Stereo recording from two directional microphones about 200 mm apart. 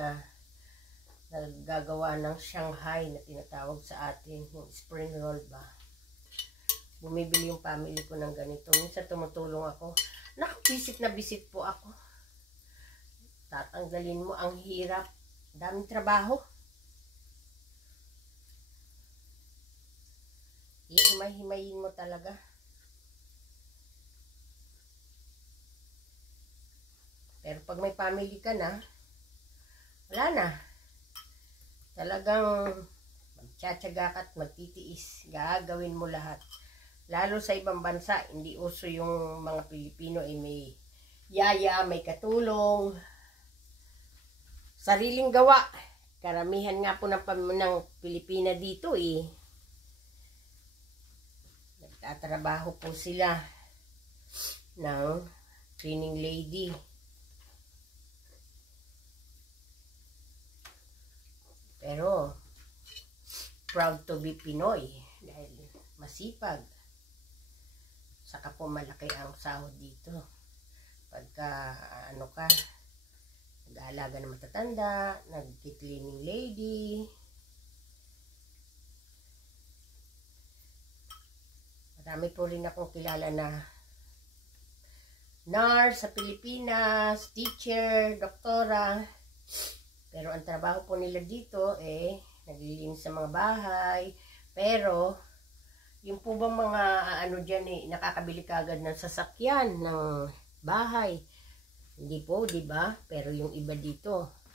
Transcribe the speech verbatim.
uh, naggagawa ng Shanghai na tinatawag sa atin, yung spring roll ba. Bumibili yung family ko ng ganito. Minsan tumutulong ako. Naku, bisit na bisit po ako. Tatanggalin mo, ang hirap. Daming trabaho. Himay-himayin mo talaga. Pero pag may family ka na, wala na. Talagang magtsatsaga ka at magtitiis. Gagawin mo lahat. Lalo sa ibang bansa, hindi uso yung mga Pilipino ay may yaya, may katulong. Sariling gawa. Karamihan nga po ng, ng Pilipina dito eh. Nagtatrabaho po sila ng cleaning lady. Pero, proud to be Pinoy. Dahil masipag. Saka po malaki ang sahod dito. Pagka, ano ka, nag-aalaga ng matatanda, nag-cleaning lady. Marami po rin akong kilala na nurse sa Pilipinas, teacher, doktora. Pero ang trabaho po nila dito, eh, naglilinis sa mga bahay. Pero, yung po bang mga ano dyan eh, nakakabili kagad ng sasakyan, ng bahay. Hindi po, di ba? Pero yung iba dito,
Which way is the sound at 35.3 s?
15° right (ahead or behind).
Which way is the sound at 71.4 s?
20° right (ahead or behind).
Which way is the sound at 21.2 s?
15° right (ahead or behind).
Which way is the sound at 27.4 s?
15° right (ahead or behind).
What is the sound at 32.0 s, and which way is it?
Speech, 20° right (ahead or behind).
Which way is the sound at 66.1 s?
20° right (ahead or behind).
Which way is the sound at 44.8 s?
15° right (ahead or behind).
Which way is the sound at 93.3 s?
15° right (ahead or behind).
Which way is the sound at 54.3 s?
25° right (ahead or behind).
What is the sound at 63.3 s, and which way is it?
Dishes, 15° right (ahead or behind).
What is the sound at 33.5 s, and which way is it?
Speech, 15° right (ahead or behind).